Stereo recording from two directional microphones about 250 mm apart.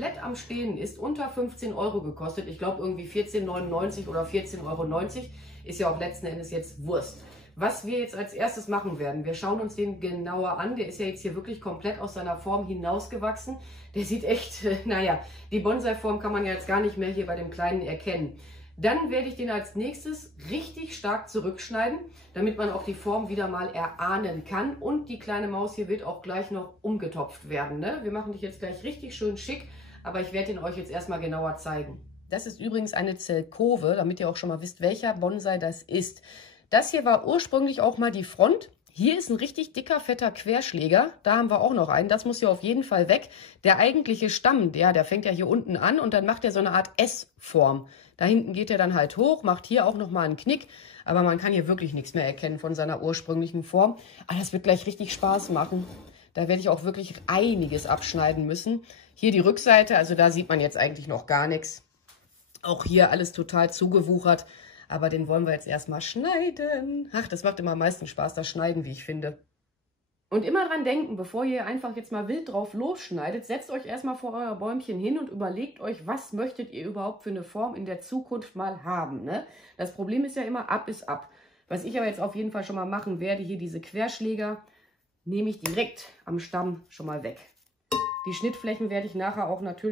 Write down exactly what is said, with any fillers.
Komplett am Stehen ist unter fünfzehn Euro gekostet. Ich glaube irgendwie vierzehn neunundneunzig oder vierzehn neunzig Euro. Ist ja auch letzten Endes jetzt Wurst. Was wir jetzt als erstes machen werden, wir schauen uns den genauer an. Der ist ja jetzt hier wirklich komplett aus seiner Form hinausgewachsen. Der sieht echt, naja, die Bonsai-Form kann man ja jetzt gar nicht mehr hier bei dem Kleinen erkennen. Dann werde ich den als nächstes richtig stark zurückschneiden, damit man auch die Form wieder mal erahnen kann. Und die kleine Maus hier wird auch gleich noch umgetopft werden, ne? Wir machen dich jetzt gleich richtig schön schick, aber ich werde ihn euch jetzt erstmal genauer zeigen. Das ist übrigens eine Zelkove, damit ihr auch schon mal wisst, welcher Bonsai das ist. Das hier war ursprünglich auch mal die Front. Hier ist ein richtig dicker, fetter Querschläger. Da haben wir auch noch einen. Das muss hier auf jeden Fall weg. Der eigentliche Stamm, der, der fängt ja hier unten an und dann macht er so eine Art S-Form. Da hinten geht er dann halt hoch, macht hier auch nochmal einen Knick. Aber man kann hier wirklich nichts mehr erkennen von seiner ursprünglichen Form. Aber das wird gleich richtig Spaß machen. Da werde ich auch wirklich einiges abschneiden müssen. Hier die Rückseite, also da sieht man jetzt eigentlich noch gar nichts. Auch hier alles total zugewuchert. Aber den wollen wir jetzt erstmal schneiden. Ach, das macht immer am meisten Spaß, das Schneiden, wie ich finde. Und immer dran denken, bevor ihr einfach jetzt mal wild drauf losschneidet, setzt euch erstmal vor euer Bäumchen hin und überlegt euch, was möchtet ihr überhaupt für eine Form in der Zukunft mal haben, ne? Das Problem ist ja immer, ab ist ab. Was ich aber jetzt auf jeden Fall schon mal machen werde, hier diese Querschläger, nehme ich direkt am Stamm schon mal weg. Die Schnittflächen werde ich nachher auch natürlich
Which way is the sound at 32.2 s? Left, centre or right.
Centre.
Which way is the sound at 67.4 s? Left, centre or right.
Left.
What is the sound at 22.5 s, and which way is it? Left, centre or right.
Speech, centre.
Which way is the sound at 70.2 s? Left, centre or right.
Centre.